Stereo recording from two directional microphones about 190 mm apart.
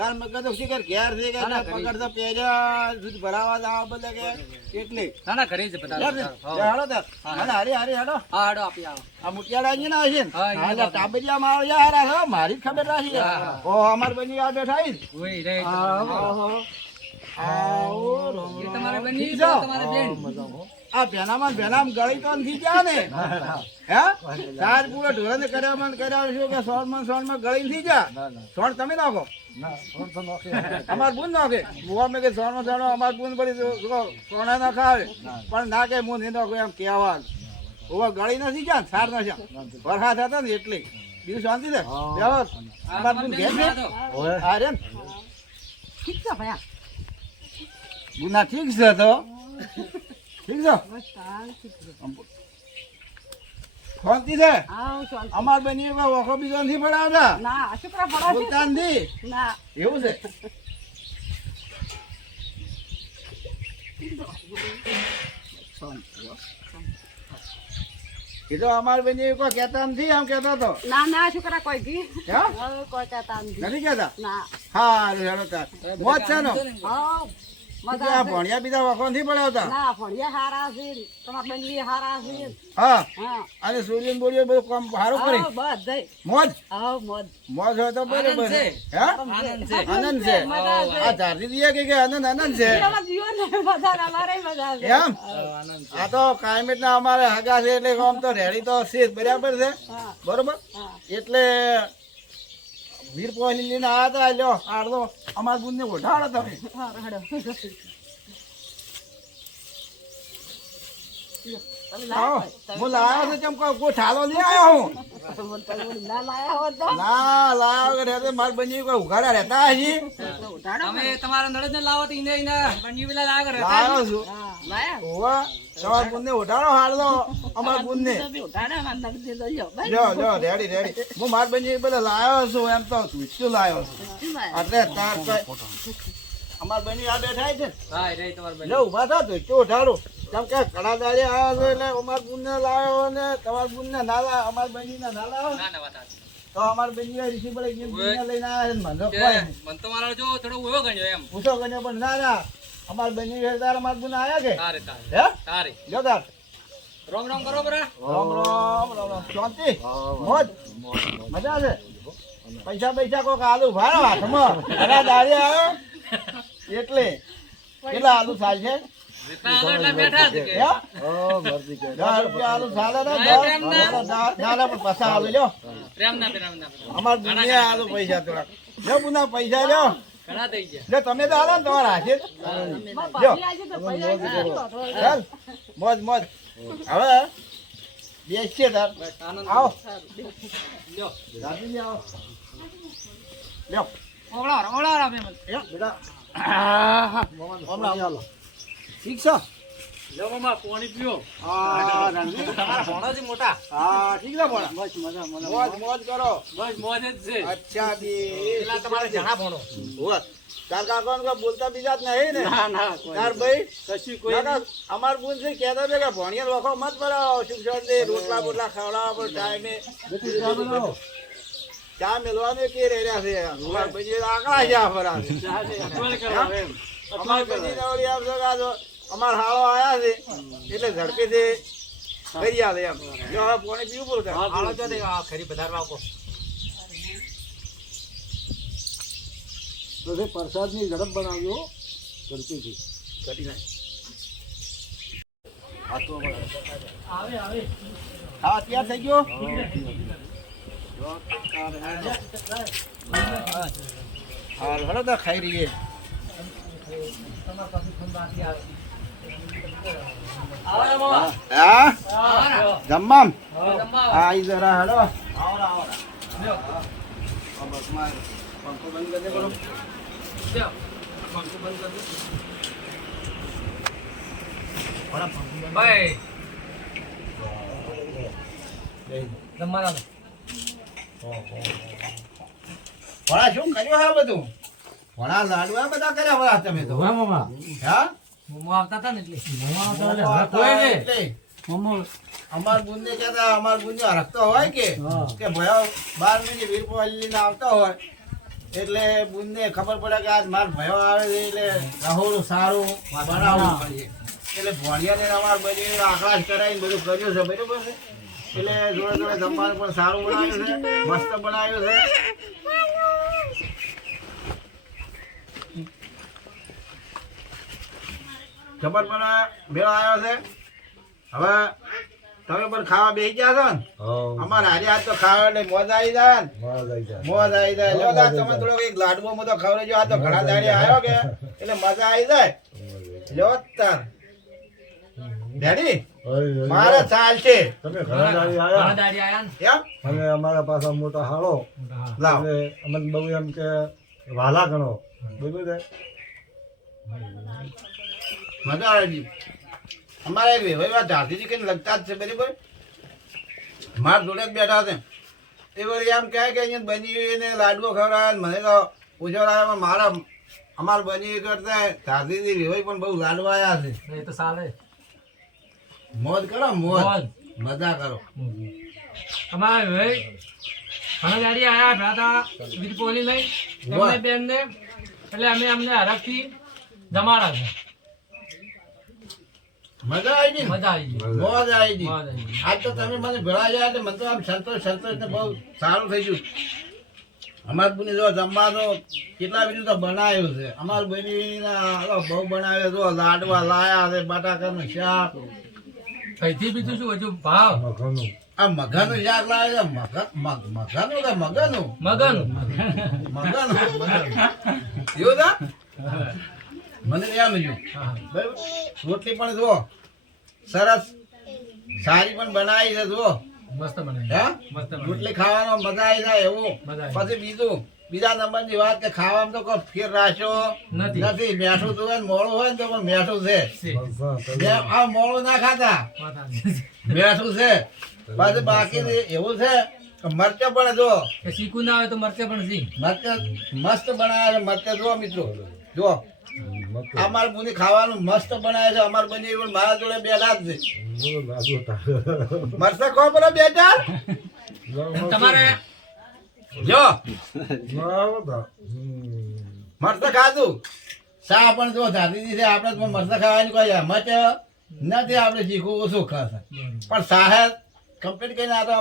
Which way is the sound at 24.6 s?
15° right (ahead or behind).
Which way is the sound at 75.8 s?
45° right (ahead or behind).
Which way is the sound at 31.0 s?
20° right (ahead or behind).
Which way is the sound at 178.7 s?
35° right (ahead or behind).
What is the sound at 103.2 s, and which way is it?
Speech, 10° right (ahead or behind).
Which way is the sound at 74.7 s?
10° right (ahead or behind).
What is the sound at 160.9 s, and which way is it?
Wild animals, 5° right (ahead or behind).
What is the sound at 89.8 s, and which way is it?
A man's voice, 10° right (ahead or behind).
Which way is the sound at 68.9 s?
25° right (ahead or behind).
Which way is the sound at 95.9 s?
20° right (ahead or behind).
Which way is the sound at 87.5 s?
10° right (ahead or behind).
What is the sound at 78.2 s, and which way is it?
A man's voice, 10° right (ahead or behind).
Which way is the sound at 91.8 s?
10° right (ahead or behind).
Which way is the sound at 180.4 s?
10° right (ahead or behind).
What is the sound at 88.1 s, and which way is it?
A man's voice, 50° right (ahead or behind).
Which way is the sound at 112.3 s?
10° right (ahead or behind).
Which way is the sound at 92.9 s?
20° left (ahead or behind).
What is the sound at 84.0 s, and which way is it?
A man's voice, 5° right (ahead or behind).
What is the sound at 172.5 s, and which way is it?
A man's voice, 5° right (ahead or behind).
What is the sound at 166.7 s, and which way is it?
A man's voice, 10° right (ahead or behind).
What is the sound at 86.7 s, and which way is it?
Speech, 15° left (ahead or behind).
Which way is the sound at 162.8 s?
10° right (ahead or behind).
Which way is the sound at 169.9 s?
10° right (ahead or behind).